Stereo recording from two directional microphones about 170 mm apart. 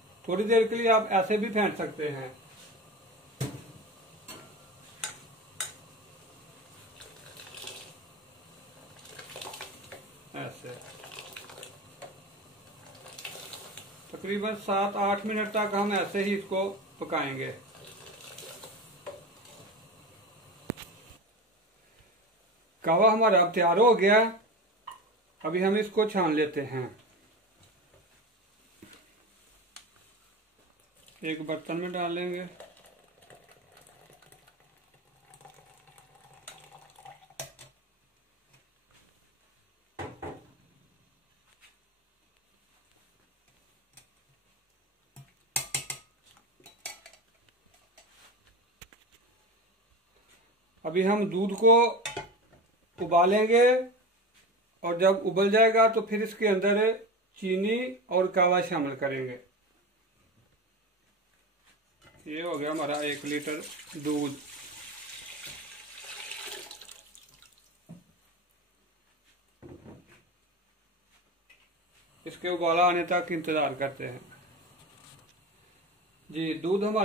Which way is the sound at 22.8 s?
55° right (ahead or behind).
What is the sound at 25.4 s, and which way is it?
Speech, 60° right (ahead or behind).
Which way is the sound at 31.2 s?
50° right (ahead or behind).